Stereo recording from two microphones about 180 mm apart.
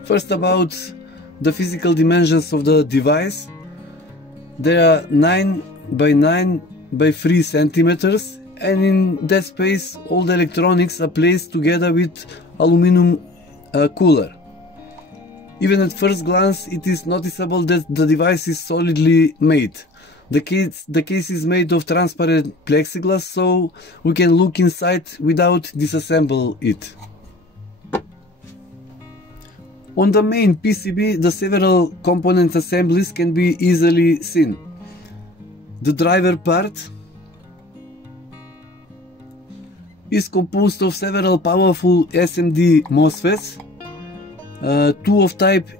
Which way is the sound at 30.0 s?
60° left (ahead or behind).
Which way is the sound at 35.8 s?
70° left (ahead or behind).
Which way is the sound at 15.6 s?
65° left (ahead or behind).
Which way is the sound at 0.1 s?
70° left (ahead or behind).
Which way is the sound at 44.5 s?
60° left (ahead or behind).